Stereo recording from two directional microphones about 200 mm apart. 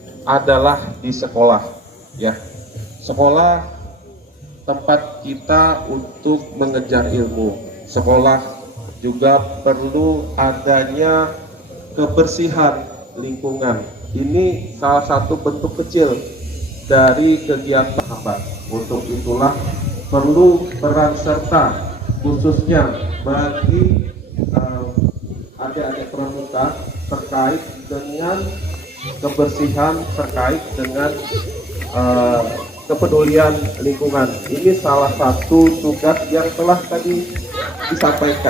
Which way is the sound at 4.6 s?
45° right (ahead or behind).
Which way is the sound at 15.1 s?
20° left (ahead or behind).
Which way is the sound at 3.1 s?
35° right (ahead or behind).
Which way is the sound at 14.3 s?
25° right (ahead or behind).